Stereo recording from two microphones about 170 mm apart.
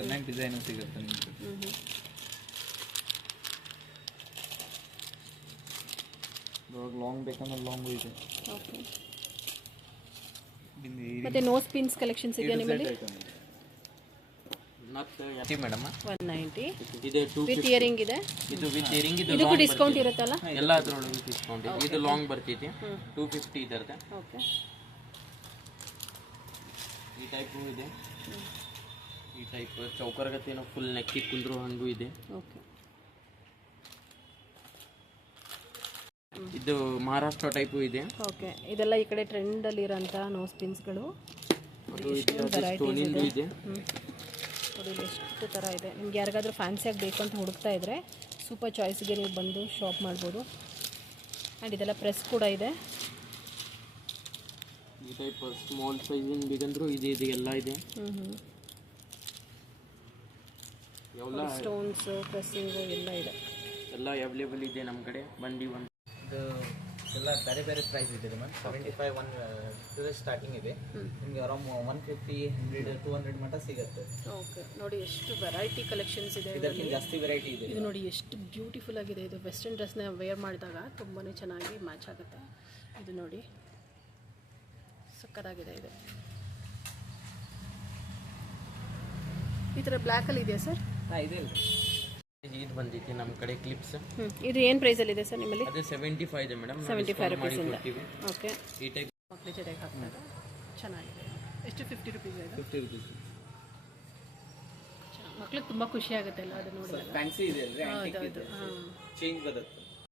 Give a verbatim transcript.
Neck design ಸಿಗುತ್ತೆ ನಿಮಗೆ. ಇವಾಗ ಲಾಂಗ್ ಬೇಕಂದ್ರೆ ಲಾಂಗ್ ಇದೆ. ಓಕೆ. ಮತ್ತೆ ನೋಸ್ ಪಿನ್ಸ್ ಕಲೆಕ್ಷನ್ಸ್ ಇದೆಯಾ ನಿಮ್ಮಲ್ಲಿ? Nut eighty madam one ninety ಇದೆ. ಟೂ ವಿತ್ ಇಯರಿಂಗ್ ಇದೆ. ಇದು ವಿತ್ ಇಯರಿಂಗ್ ಇದು ಇದಕ್ಕೂ ಡಿಸ್ಕೌಂಟ್ ಇರುತ್ತಲ್ಲ? ಎಲ್ಲದರೊಳಗೂ ಡಿಸ್ಕೌಂಟ್ ಇದೆ. ಇದು ಲಾಂಗ್ ಬರ್ತೈತಿ two fifty ಇದರತೆ. ಓಕೆ. ಈ ಟೈಪ್ ಇದೆ. ಈ ಟೈಪ್ ಚೌಕರಗತೆನೋ ಫುಲ್ ನೆಕ್ ಕುಂದ್ರು ಹಂಗೂ ಇದೆ. ಓಕೆ. ಇದು ಮಹಾರಾಷ್ಟ್ರ ಟೈಪ್ ಇದೆ. ಓಕೆ. ಇದೆಲ್ಲ ಈ ಕಡೆ ಟ್ರೆಂಡ್ ಅಲ್ಲಿ ಇರೋಂತ ನೋಸ್ ಪಿನ್ಸ್ ಗಳು. ಇದು ವೆರೈಟೀಸ್ ಇದೆ. ನೋಡಿ ಎಷ್ಟು ತರ ಇದೆ. ನಿಮ್ಗೆ ಯಾರಿಗಾದ್ರೂ ಫ್ಯಾನ್ಸಿ ಆಗಿ ಬೇಕು ಅಂತ ಹುಡುಕ್ತಾ ಇದ್ರೆ ಸೂಪರ್ ಚಾಯ್ಸ್ಗೆ ನೀವು ಬಂದು ಶಾಪ್ ಮಾಡ್ಬೋದು. ಆ್ಯಂಡ್ ಇದೆಲ್ಲ ಪ್ರೆಸ್ ಕೂಡ ಇದೆ. ಈ ಟೈಪ್ ಸ್ಮಾಲ್ ಸೈಜಿನ ಬೇಕಂದ್ರೂ ಇದೆ. ಇದು ಎಲ್ಲ ಇದೆ. ಎಲ್ಲ ಸ್ಟೋನ್ಸ್ ಪ್ರೆಸ್ಸಿಂಗ್ ಎಲ್ಲ ಇದೆ. ಎಲ್ಲ ಅವೈಲೇಬಲ್ ಇದೆ ನಮ್ಮ ಕಡೆ. ಬಂಡಿ ಒಂದು ಇದು ಎಲ್ಲ ಬೇರೆ ಬೇರೆ ಪ್ರೈಸ್ ಇದೆ ma'am. Seventy five one starting ಇದೆ. ನಿಮಗೆ around one fifty hundred two hundred ಮಟ್ಟ ಸಿಗುತ್ತೆ. ಓಕೆ. ನೋಡಿ ಎಷ್ಟು ವೆರೈಟಿ ಕಲೆಕ್ಷನ್ಸ್ ಇದೆ. ಇದರಲ್ಲಿ ಜಾಸ್ತಿ ವೆರೈಟಿ ಇದೆ. ಇದು ನೋಡಿ ಎಷ್ಟು ಬ್ಯೂಟಿಫುಲ್ ಆಗಿದೆ. ಇದು ವೆಸ್ಟರ್ನ್ ಡ್ರೆಸ್ನ ವೇರ್ ಮಾಡಿದಾಗ ತುಂಬಾ ಚೆನ್ನಾಗಿ ಮ್ಯಾಚ್ ಆಗುತ್ತೆ. ಇದು ನೋಡಿ ಸಕ್ಕತ್ತಾಗಿದೆ. ಇದು ಈ ಥರ ಬ್ಲ್ಯಾಕಲ್ಲಿ ಇದೆಯಾ ಸರ್? ಹಾಂ ಇದೆ. ಇದು ಬಂದಿದೆ ನಮ್ಮ ಕಡೆ ಕ್ಲಿಪ್ಸ್. ಇದು ಏನು ಪ್ರೈಸ್ ಅಲ್ಲಿ ಇದೆ ಸರ್ ನಿಮ್ಮಲ್ಲಿ? ಅದು ಸೆವೆಂಟಿ ಫೈವ್ ಇದೆ ಮೇಡಮ್. ಸೆವೆಂಟಿ ಫೈವ್ ರುಪೀಸ್ ಇಂದ. ಓಕೆ. ಈ ಟೈಪ್ ಮಕ್ಕಳ ಜೊತೆಗೆ ಹಾಕ್ತಾರೆ. ಚೆನ್ನಾಗಿದೆ. ಎಷ್ಟು? ಫಿಫ್ಟಿ ರುಪೀಸ್ ಇದೆ. Fifty rupees. ಮಕ್ಕಳಿಗೆ ತುಂಬ ಖುಷಿ ಆಗುತ್ತೆ ಅಲ್ಲ ಅದು ನೋಡಿದಾಗ. ಫ್ಯಾನ್ಸಿ ಇದೆ ಅಲ್ವಾ? ಆಂಟಿಕ್ ಇದೆ. ಚೇಂಜ್ ಬರುತ್ತೆ.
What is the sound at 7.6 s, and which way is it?
Speech, 30° right (ahead or behind).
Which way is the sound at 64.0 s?
15° left (ahead or behind).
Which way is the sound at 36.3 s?
5° left (ahead or behind).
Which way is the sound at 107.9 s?
Centre (ahead or behind).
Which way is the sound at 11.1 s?
Centre (ahead or behind).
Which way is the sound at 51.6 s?
5° left (ahead or behind).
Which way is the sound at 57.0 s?
5° left (ahead or behind).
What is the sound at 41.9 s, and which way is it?
Speech, 15° left (ahead or behind).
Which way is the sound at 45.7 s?
5° left (ahead or behind).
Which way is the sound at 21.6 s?
5° right (ahead or behind).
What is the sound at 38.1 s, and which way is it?
Speech, 15° left (ahead or behind).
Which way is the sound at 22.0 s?
5° right (ahead or behind).